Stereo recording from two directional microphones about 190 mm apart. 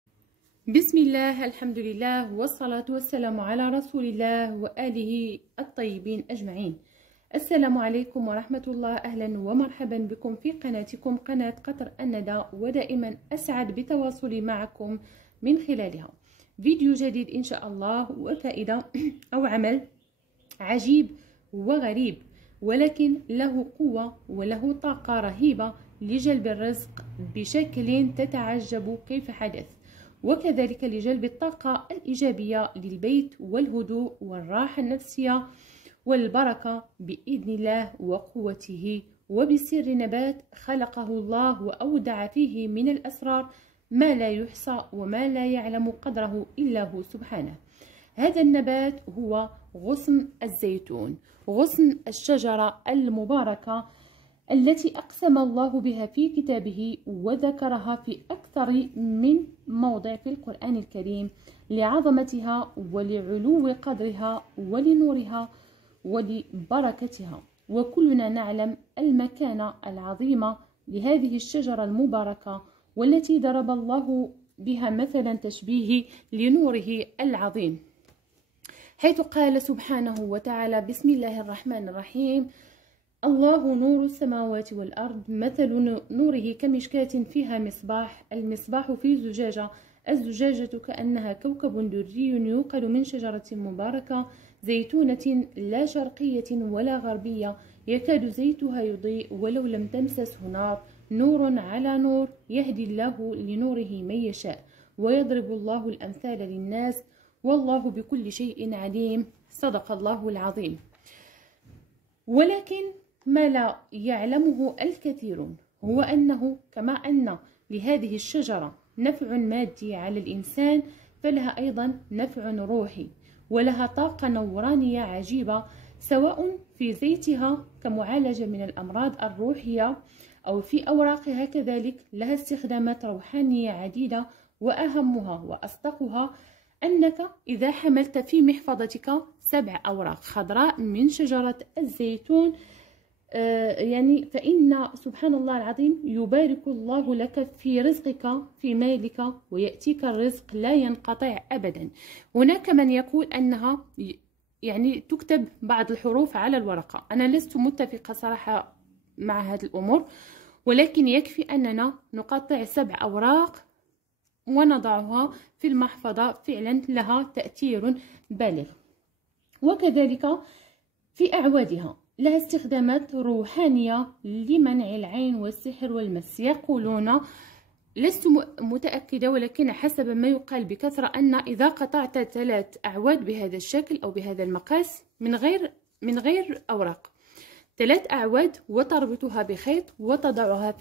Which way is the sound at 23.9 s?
40° right (ahead or behind).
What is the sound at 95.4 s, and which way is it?
A woman's voice, 40° right (ahead or behind).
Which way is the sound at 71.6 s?
25° right (ahead or behind).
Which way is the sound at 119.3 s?
40° right (ahead or behind).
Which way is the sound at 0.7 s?
50° right (ahead or behind).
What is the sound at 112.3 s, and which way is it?
A woman's voice, 40° right (ahead or behind).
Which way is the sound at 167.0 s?
40° right (ahead or behind).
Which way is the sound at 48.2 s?
40° right (ahead or behind).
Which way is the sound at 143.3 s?
35° right (ahead or behind).